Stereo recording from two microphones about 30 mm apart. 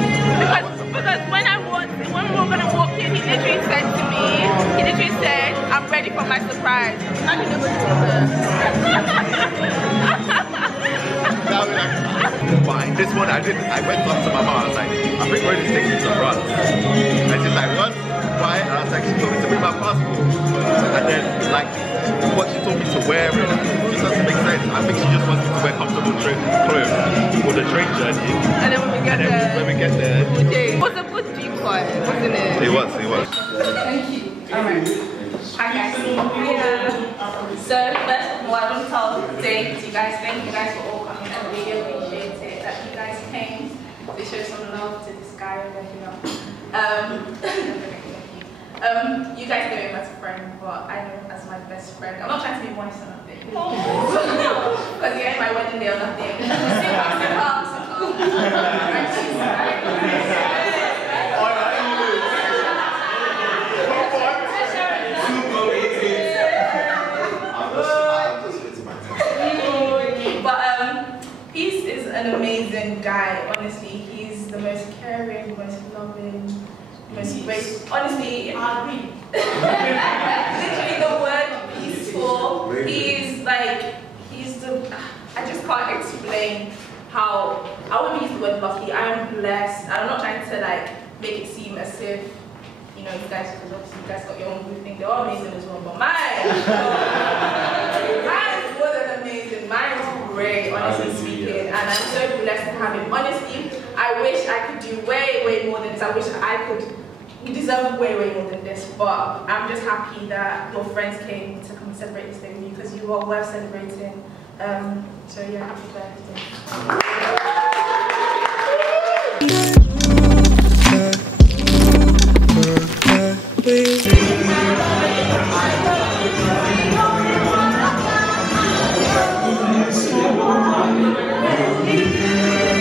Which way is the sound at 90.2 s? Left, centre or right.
Centre.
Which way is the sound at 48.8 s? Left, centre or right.
Centre.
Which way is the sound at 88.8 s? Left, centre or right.
Centre.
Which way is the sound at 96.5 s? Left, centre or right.
Centre.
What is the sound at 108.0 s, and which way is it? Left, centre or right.
A man's voice, centre.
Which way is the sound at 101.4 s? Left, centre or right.
Centre.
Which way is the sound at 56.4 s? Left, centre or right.
Left.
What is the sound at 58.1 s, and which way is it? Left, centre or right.
Speech, left.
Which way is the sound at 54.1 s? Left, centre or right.
Centre.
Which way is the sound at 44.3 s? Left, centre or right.
Centre.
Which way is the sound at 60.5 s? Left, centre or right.
Centre.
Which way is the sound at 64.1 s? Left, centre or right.
Left.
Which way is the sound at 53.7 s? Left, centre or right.
Left.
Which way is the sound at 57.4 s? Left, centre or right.
Centre.